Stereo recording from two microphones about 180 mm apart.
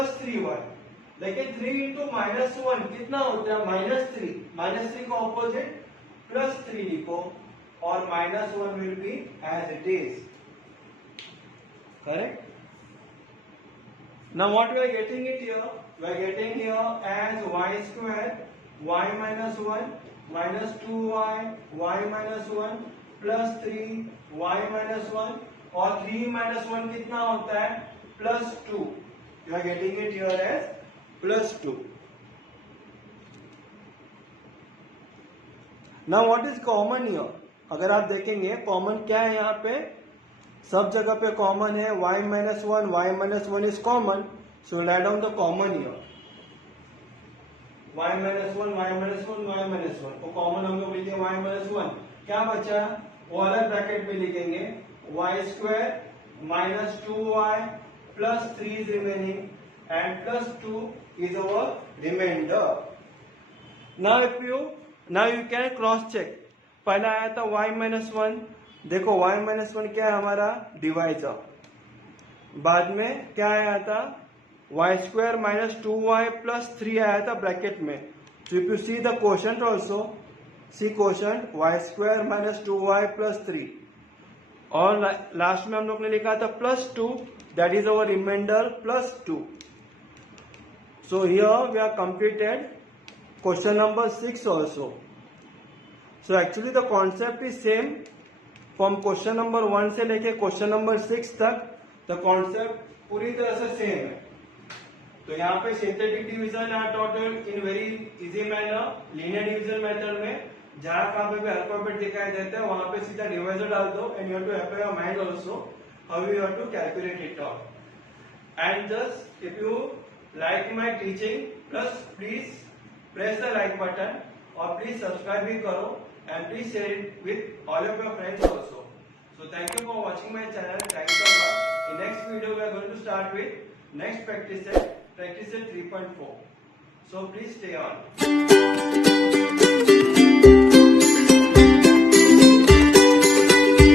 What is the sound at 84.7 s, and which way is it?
A man's voice, 10° right (ahead or behind).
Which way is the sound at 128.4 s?
Centre (ahead or behind).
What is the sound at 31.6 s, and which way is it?
A man's voice, 45° right (ahead or behind).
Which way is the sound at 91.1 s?
10° right (ahead or behind).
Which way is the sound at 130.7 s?
Centre (ahead or behind).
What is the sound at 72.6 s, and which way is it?
A man's voice, 15° right (ahead or behind).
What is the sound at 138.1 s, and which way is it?
Music, centre (ahead or behind).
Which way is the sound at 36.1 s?
20° right (ahead or behind).